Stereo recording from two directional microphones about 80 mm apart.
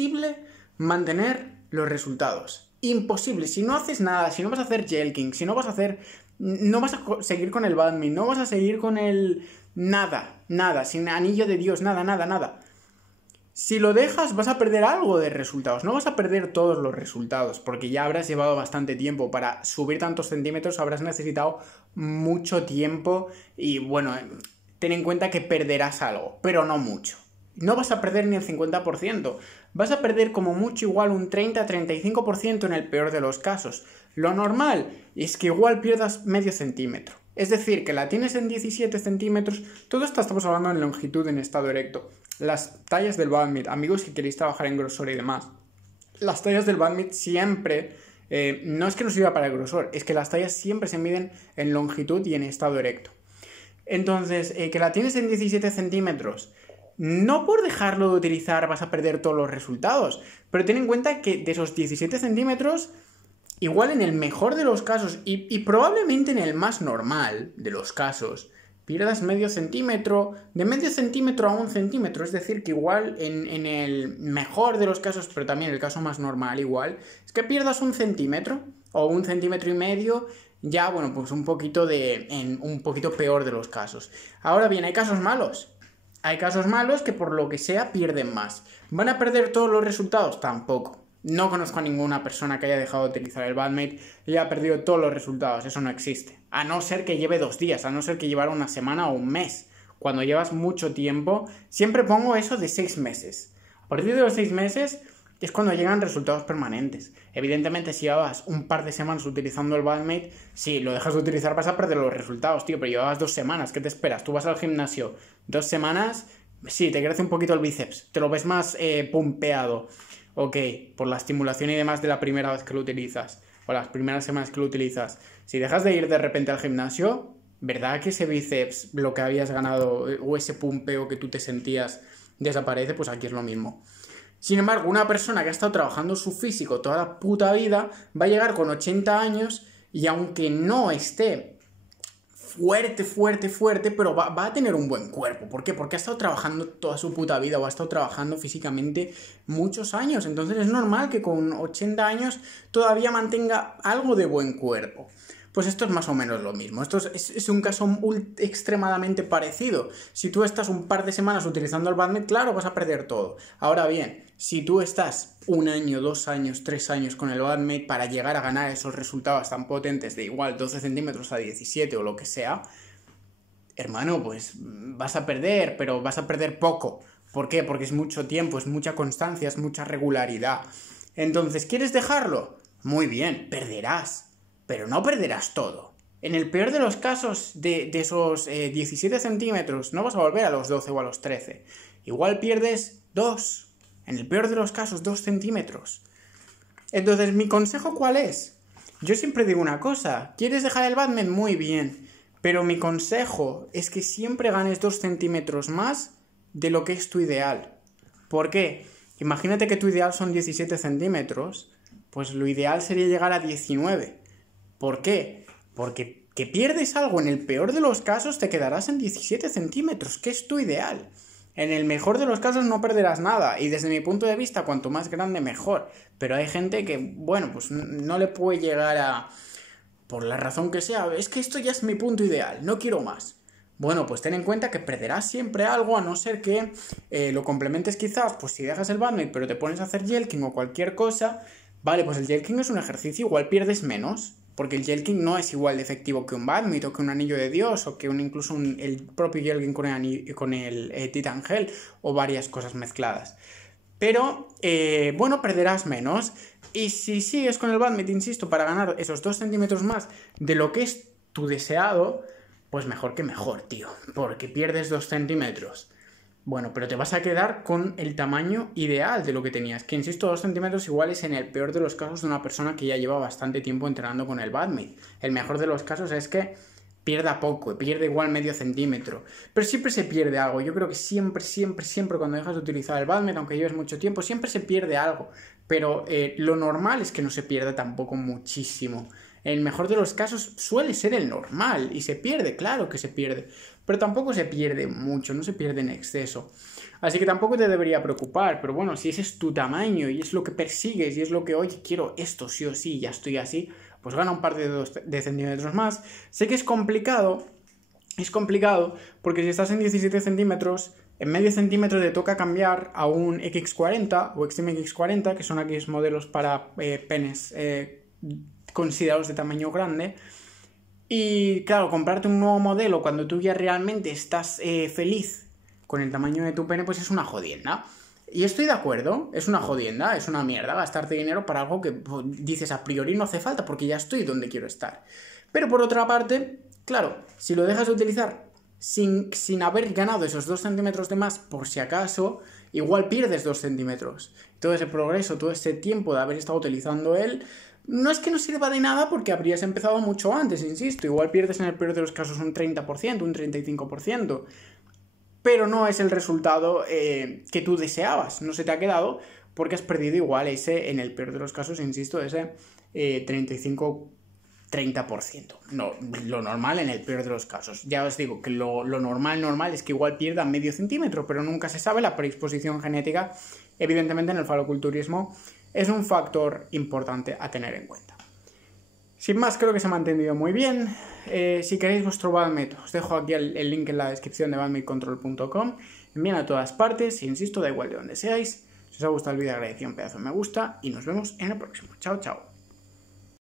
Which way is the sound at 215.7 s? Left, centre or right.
Right.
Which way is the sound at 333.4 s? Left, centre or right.
Right.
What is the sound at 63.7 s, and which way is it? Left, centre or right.
Speech, right.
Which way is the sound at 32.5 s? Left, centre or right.
Centre.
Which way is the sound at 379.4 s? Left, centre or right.
Right.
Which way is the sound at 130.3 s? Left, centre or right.
Right.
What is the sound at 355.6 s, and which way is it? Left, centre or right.
Speech, right.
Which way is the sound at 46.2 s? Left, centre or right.
Right.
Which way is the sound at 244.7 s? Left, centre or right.
Right.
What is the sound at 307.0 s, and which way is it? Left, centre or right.
Speech, right.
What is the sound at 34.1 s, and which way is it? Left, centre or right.
Speech, centre.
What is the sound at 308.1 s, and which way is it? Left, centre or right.
Speech, centre.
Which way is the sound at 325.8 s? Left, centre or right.
Right.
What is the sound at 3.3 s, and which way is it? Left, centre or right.
Speech, right.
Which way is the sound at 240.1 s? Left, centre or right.
Right.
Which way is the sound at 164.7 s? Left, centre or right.
Right.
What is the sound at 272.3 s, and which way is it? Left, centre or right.
Speech, right.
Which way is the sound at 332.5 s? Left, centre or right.
Right.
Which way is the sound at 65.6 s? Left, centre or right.
Right.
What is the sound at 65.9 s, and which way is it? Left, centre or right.
A woman's voice, right.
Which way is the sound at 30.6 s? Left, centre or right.
Right.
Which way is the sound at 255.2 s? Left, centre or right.
Right.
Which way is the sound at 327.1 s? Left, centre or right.
Right.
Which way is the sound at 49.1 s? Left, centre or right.
Right.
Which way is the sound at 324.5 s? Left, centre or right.
Right.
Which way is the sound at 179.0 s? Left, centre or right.
Right.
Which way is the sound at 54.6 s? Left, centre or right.
Right.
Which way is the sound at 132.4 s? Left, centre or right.
Right.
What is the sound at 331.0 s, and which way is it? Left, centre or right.
Speech, right.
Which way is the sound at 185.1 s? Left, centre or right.
Right.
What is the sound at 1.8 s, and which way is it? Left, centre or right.
Speech, right.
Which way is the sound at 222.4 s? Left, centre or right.
Right.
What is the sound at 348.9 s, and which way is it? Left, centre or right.
Speech, right.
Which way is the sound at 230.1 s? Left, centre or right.
Right.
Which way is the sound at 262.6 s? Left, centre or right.
Right.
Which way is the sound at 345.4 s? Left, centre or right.
Right.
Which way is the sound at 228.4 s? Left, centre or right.
Right.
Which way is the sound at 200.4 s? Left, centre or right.
Right.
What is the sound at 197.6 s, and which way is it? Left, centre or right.
A man's voice, right.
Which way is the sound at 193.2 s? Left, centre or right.
Right.